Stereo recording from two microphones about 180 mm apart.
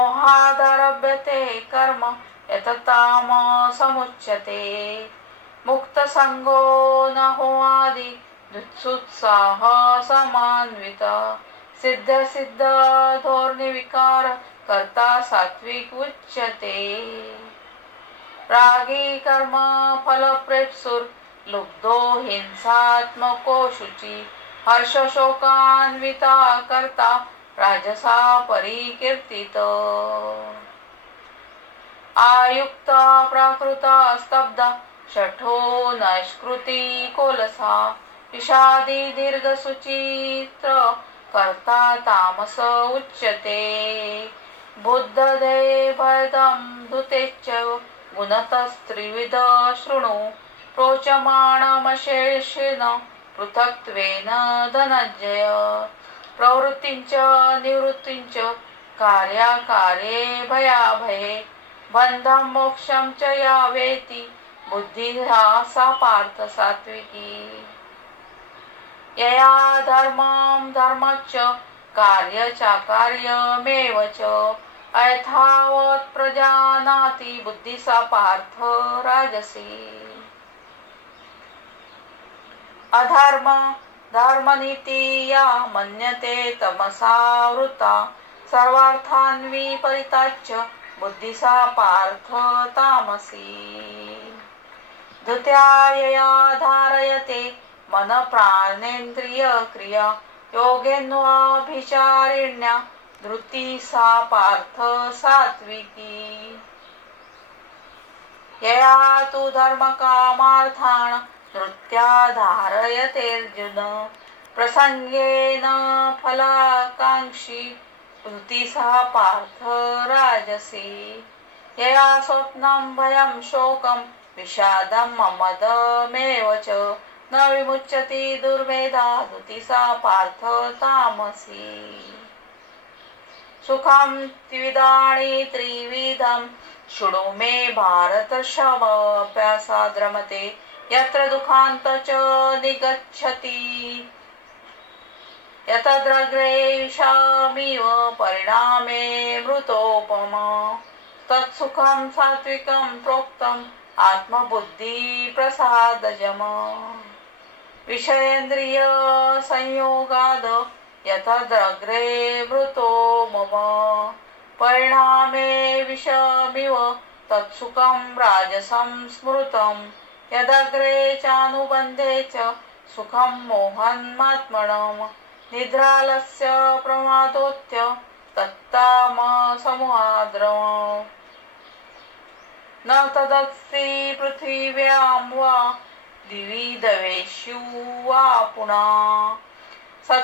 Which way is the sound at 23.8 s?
10° left (ahead or behind).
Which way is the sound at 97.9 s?
30° left (ahead or behind).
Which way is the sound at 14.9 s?
15° left (ahead or behind).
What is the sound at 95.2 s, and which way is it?
Speech, 10° left (ahead or behind).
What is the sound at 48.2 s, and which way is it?
Speech, 10° left (ahead or behind).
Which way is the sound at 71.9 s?
10° left (ahead or behind).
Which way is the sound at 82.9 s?
15° left (ahead or behind).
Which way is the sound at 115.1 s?
10° left (ahead or behind).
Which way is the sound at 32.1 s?
10° left (ahead or behind).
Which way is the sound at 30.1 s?
30° left (ahead or behind).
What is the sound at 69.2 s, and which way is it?
Speech, 10° left (ahead or behind).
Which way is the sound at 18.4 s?
15° left (ahead or behind).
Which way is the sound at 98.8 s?
10° left (ahead or behind).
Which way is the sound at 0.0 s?
15° left (ahead or behind).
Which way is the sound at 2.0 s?
15° left (ahead or behind).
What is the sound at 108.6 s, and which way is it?
A woman's voice, 10° left (ahead or behind).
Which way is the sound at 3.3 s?
15° left (ahead or behind).